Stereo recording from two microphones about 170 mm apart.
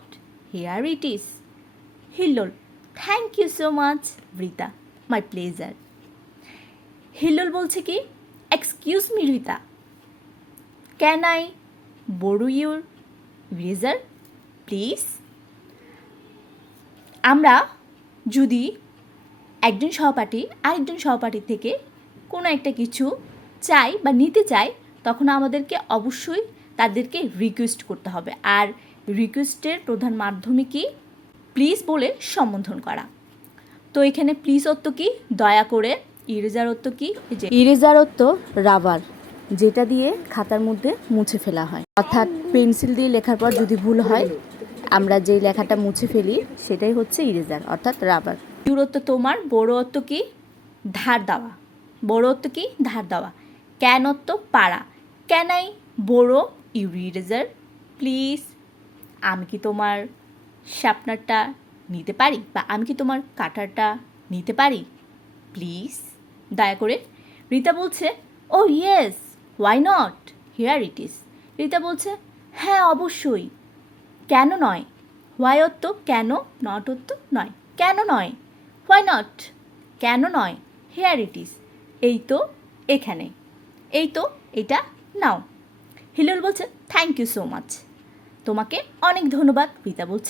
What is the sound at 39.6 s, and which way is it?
A woman's voice, 15° left (ahead or behind).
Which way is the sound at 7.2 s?
10° right (ahead or behind).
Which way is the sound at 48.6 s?
Centre (ahead or behind).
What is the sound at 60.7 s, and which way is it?
A woman's voice, 5° right (ahead or behind).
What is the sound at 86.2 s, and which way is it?
A woman's voice, 10° right (ahead or behind).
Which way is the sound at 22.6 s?
5° right (ahead or behind).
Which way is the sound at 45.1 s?
20° left (ahead or behind).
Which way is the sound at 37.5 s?
35° left (ahead or behind).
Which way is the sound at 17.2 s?
5° right (ahead or behind).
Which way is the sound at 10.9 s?
5° right (ahead or behind).